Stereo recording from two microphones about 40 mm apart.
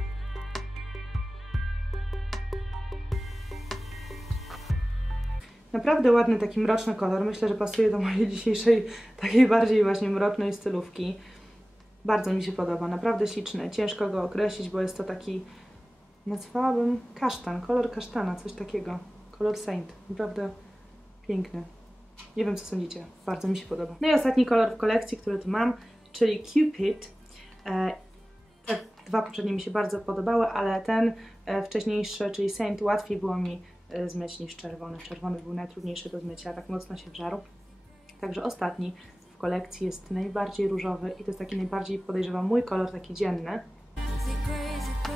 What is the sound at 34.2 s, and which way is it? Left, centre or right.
Speech, centre.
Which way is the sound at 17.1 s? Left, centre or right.
Centre.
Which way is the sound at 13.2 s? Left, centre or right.
Centre.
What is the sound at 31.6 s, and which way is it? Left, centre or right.
Speech, centre.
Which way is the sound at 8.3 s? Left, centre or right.
Centre.